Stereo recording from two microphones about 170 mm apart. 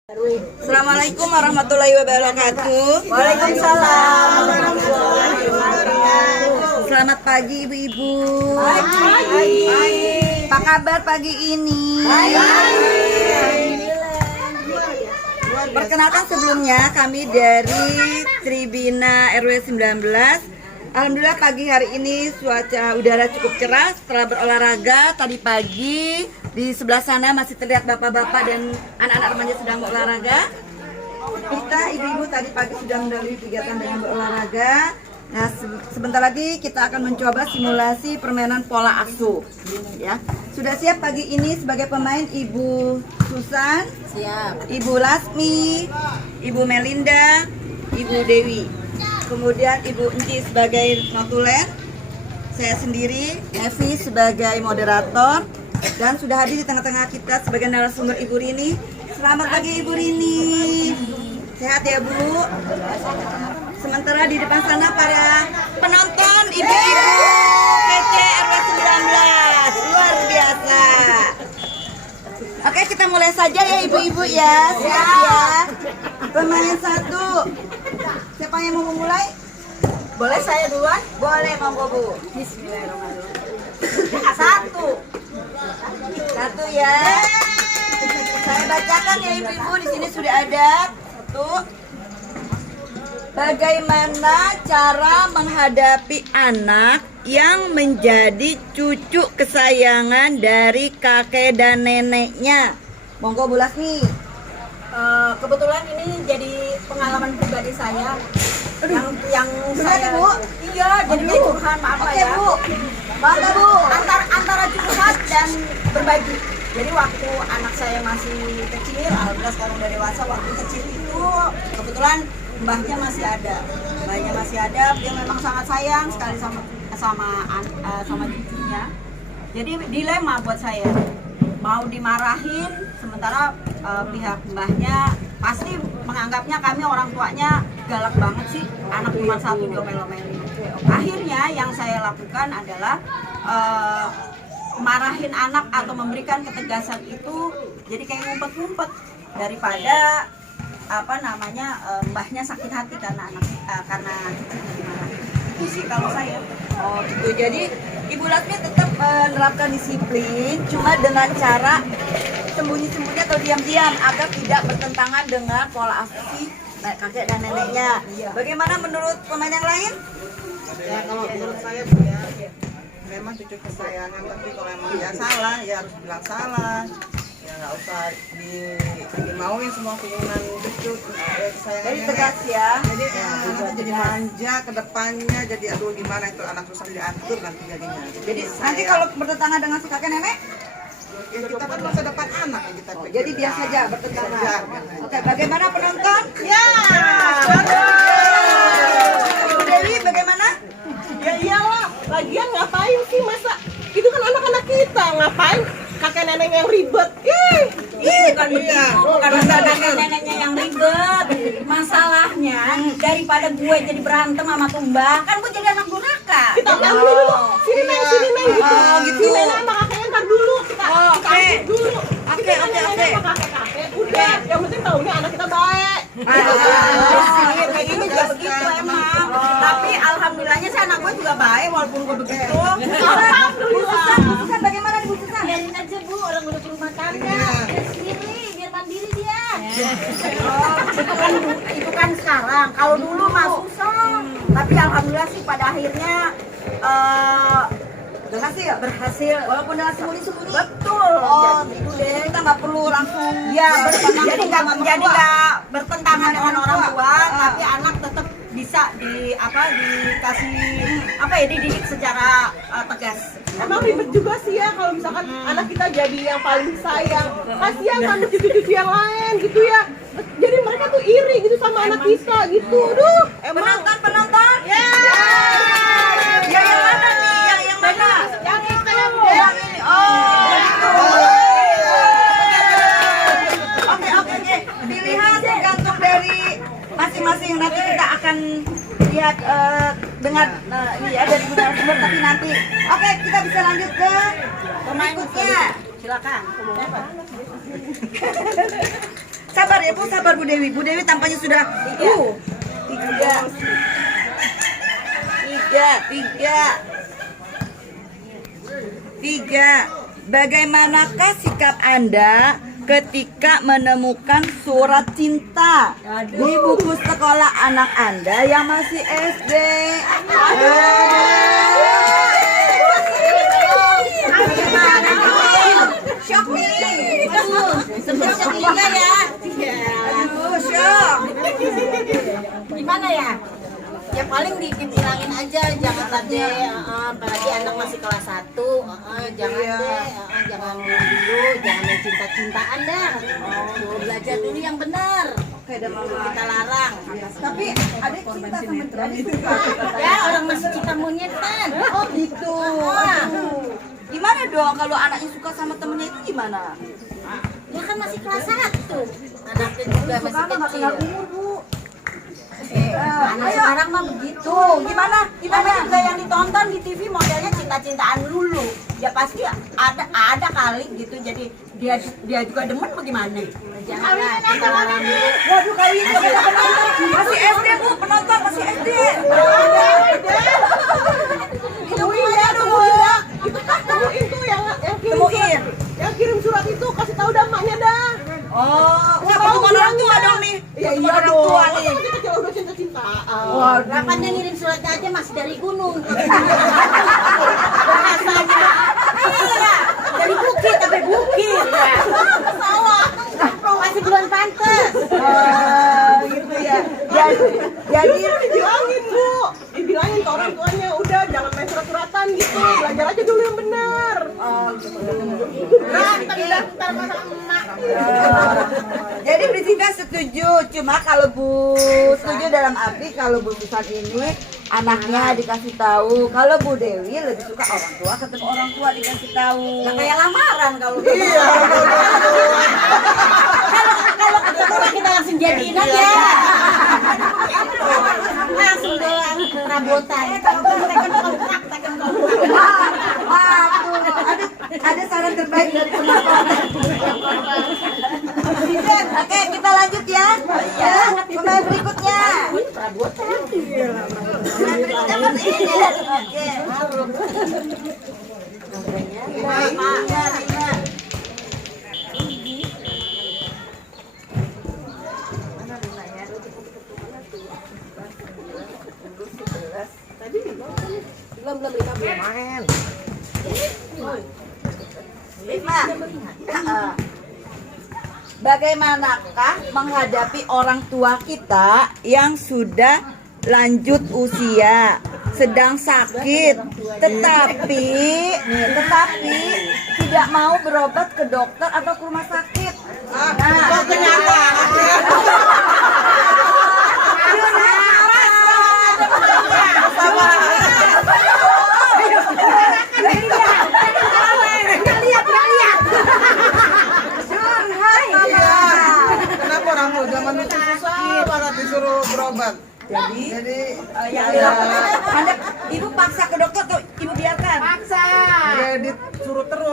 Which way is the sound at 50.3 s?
40° right (ahead or behind).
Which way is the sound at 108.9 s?
10° right (ahead or behind).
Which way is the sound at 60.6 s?
85° right.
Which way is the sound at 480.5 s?
10° right (ahead or behind).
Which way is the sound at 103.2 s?
30° right (ahead or behind).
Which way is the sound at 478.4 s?
30° right (ahead or behind).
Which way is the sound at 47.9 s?
50° right (ahead or behind).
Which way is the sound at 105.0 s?
Centre (ahead or behind).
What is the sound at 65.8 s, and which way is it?
Speech, 80° right.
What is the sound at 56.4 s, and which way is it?
Speech, 40° right (ahead or behind).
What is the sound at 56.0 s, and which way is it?
Speech, 25° right (ahead or behind).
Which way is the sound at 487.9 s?
30° right (ahead or behind).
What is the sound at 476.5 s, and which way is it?
Speech, 5° right (ahead or behind).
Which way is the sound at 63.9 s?
75° right (ahead or behind).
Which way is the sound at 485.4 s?
65° right (ahead or behind).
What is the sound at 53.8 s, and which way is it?
Speech, 10° right (ahead or behind).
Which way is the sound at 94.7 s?
20° right (ahead or behind).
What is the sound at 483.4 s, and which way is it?
Speech, 60° right (ahead or behind).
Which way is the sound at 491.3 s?
5° right (ahead or behind).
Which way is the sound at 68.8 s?
45° right (ahead or behind).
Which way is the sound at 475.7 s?
Centre (ahead or behind).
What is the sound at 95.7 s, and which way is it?
A woman's voice, 70° right (ahead or behind).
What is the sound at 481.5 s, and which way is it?
Speech, 25° right (ahead or behind).